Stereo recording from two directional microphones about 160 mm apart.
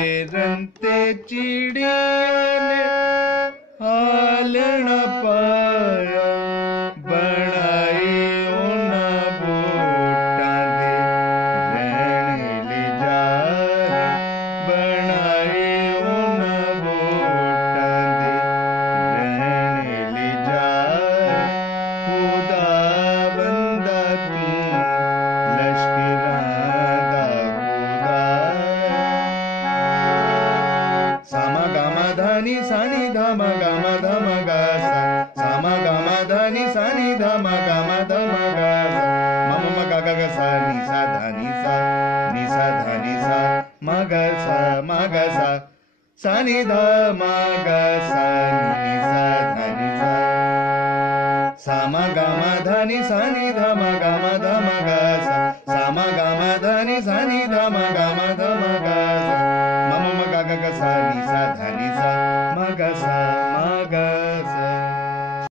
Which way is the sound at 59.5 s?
5° right (ahead or behind).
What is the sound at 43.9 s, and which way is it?
Music, 55° left (ahead or behind).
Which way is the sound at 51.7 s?
55° left (ahead or behind).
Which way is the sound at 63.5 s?
60° left (ahead or behind).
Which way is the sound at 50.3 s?
5° right (ahead or behind).